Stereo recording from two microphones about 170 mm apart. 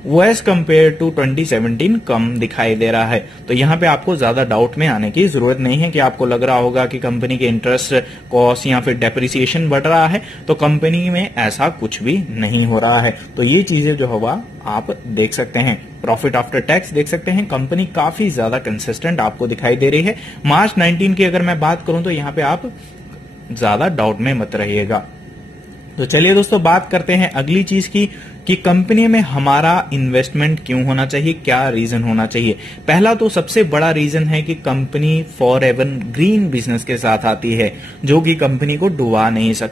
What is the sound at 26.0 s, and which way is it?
Speech, 15° left (ahead or behind).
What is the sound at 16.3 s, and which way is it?
Speech, 5° left (ahead or behind).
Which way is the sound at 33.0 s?
Centre (ahead or behind).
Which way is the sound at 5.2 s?
15° left (ahead or behind).